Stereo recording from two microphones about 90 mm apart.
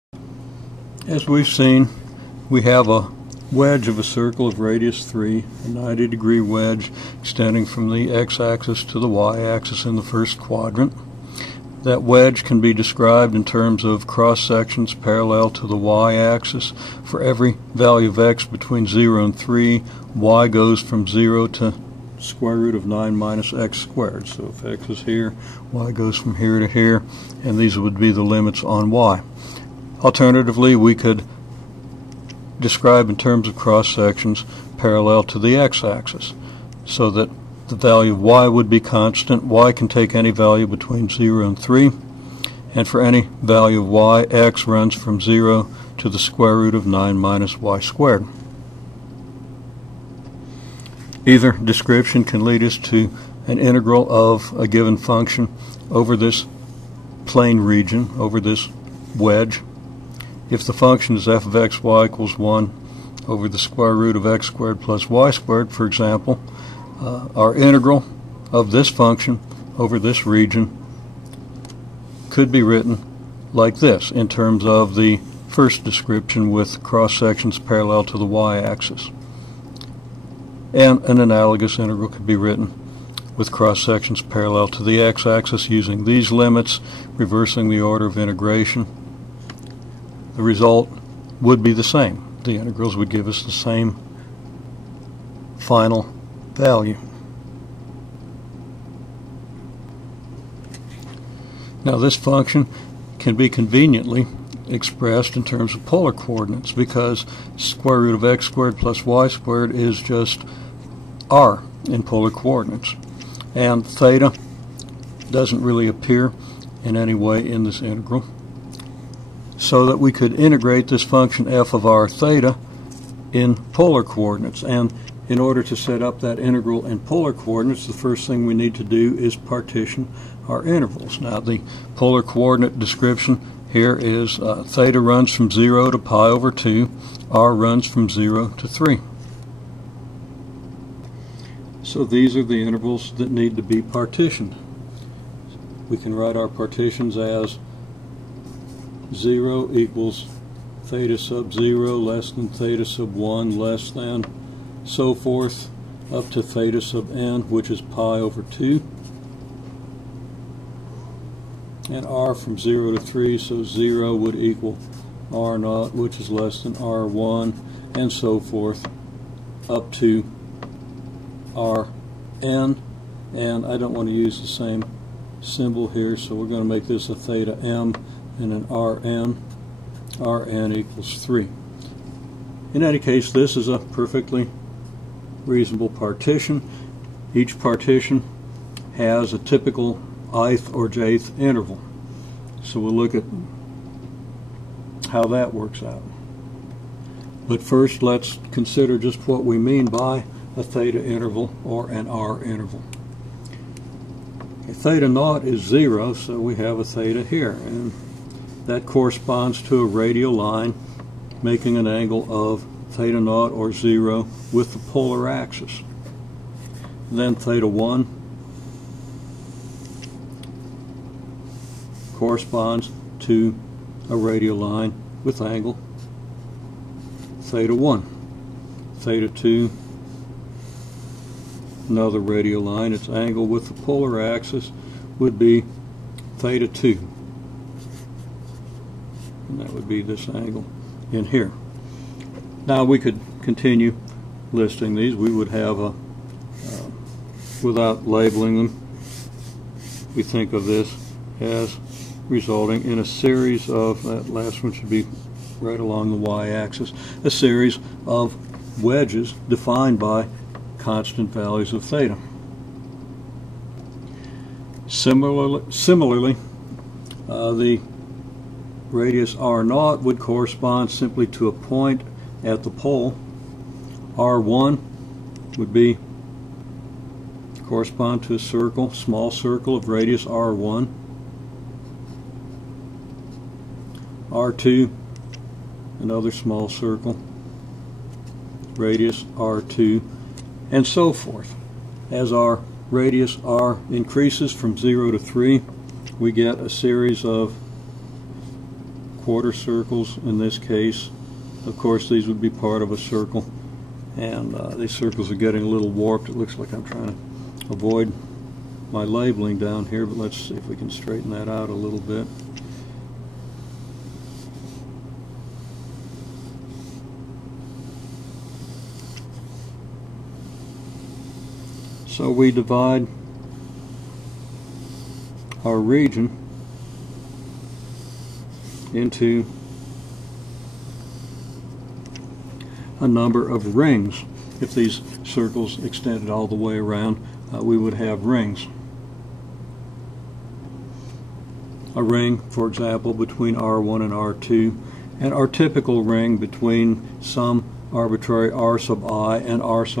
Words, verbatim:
As we've seen, we have a wedge of a circle of radius three, a ninety degree wedge extending from the x-axis to the y-axis in the first quadrant. That wedge can be described in terms of cross-sections parallel to the y-axis. For every value of x between zero and three, y goes from zero to square root of nine minus x squared. So if x is here, y goes from here to here, and these would be the limits on y. Alternatively, we could describe in terms of cross-sections parallel to the x-axis, so that the value of y would be constant. Y can take any value between zero and three, and for any value of y, x runs from zero to the square root of nine minus y squared. Either description can lead us to an integral of a given function over this plane region, over this wedge. If the function is f of x y equals one over the square root of x squared plus y squared, for example, uh, our integral of this function over this region could be written like this in terms of the first description with cross-sections parallel to the y-axis. And an analogous integral could be written with cross-sections parallel to the x-axis using these limits, reversing the order of integration. The result would be the same. The integrals would give us the same final value. Now this function can be conveniently expressed in terms of polar coordinates, because square root of x squared plus y squared is just r in polar coordinates, and theta doesn't really appear in any way in this integral, so that we could integrate this function f of r theta in polar coordinates. And in order to set up that integral in polar coordinates, the first thing we need to do is partition our intervals. Now the polar coordinate description here is uh, theta runs from zero to pi over two, r runs from zero to three. So these are the intervals that need to be partitioned. We can write our partitions as zero equals theta sub zero less than theta sub one less than so forth up to theta sub n, which is pi over two, and r from zero to three, so zero would equal r naught, which is less than r one, and so forth up to rn. And I don't want to use the same symbol here, so we're going to make this a theta m and an rn. Rn equals three. In any case, this is a perfectly reasonable partition. Each partition has a typical i-th or j-th interval. So we'll look at how that works out. But first, let's consider just what we mean by a theta interval or an R interval. A theta naught is zero, so we have a theta here, and that corresponds to a radial line making an angle of theta naught or zero with the polar axis. Then theta one corresponds to a radial line with angle theta one. Theta two, another radial line, its angle with the polar axis would be theta two. And that would be this angle in here. Now we could continue listing these. We would have a, uh, without labeling them, we think of this as resulting in a series of, that last one should be right along the y-axis, a series of wedges defined by constant values of theta. Similarly, similarly uh, the radius r naught would correspond simply to a point at the pole. R one would be correspond to a circle, small circle of radius r one. R two, another small circle, radius r two, and so forth. As our radius r increases from zero to three, we get a series of quarter circles. In this case, of course, these would be part of a circle, and uh, these circles are getting a little warped. It looks like I'm trying to avoid my labeling down here, but let's see if we can straighten that out a little bit. So we divide our region into a number of rings. If these circles extended all the way around, uh, we would have rings. A ring, for example, between R one and R two, and our typical ring between some arbitrary R sub I and R sub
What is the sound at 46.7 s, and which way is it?
Speech, 55° left (ahead or behind).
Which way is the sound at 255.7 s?
25° left (ahead or behind).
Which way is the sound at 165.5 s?
80° left.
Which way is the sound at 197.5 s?
30° left (ahead or behind).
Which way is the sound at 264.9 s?
5° left (ahead or behind).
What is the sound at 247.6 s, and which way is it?
Speech, 30° left (ahead or behind).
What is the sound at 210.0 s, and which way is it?
Speech, 35° left (ahead or behind).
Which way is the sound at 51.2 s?
20° left (ahead or behind).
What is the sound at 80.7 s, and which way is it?
Speech, 55° left (ahead or behind).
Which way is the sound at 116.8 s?
55° left (ahead or behind).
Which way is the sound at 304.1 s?
15° left (ahead or behind).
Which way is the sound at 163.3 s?
90° left.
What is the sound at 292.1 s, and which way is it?
Speech, 35° left (ahead or behind).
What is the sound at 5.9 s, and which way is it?
A man's voice, 35° left (ahead or behind).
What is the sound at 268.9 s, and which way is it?
Speech, 35° left (ahead or behind).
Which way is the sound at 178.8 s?
90° left.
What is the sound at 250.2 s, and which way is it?
Speech, 15° left (ahead or behind).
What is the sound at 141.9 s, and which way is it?
A man's voice, 5° left (ahead or behind).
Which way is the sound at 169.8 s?
85° left.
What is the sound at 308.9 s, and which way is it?
Speech, 15° left (ahead or behind).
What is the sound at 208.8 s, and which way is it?
Speech, 40° left (ahead or behind).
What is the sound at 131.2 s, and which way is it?
Speech, 40° left (ahead or behind).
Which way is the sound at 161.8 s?
80° left.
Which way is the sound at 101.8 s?
55° left (ahead or behind).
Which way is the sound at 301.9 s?
25° left (ahead or behind).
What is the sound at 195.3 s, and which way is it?
Speech, 15° left (ahead or behind).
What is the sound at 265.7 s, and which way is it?
Speech, 25° left (ahead or behind).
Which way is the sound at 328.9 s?
20° left (ahead or behind).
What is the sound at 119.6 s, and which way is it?
Speech, 40° left (ahead or behind).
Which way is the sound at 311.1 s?
15° left (ahead or behind).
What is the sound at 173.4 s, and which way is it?
Speech, 65° left (ahead or behind).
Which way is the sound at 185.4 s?
35° left (ahead or behind).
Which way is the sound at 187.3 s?
25° left (ahead or behind).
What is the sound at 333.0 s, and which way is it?
Speech, 10° left (ahead or behind).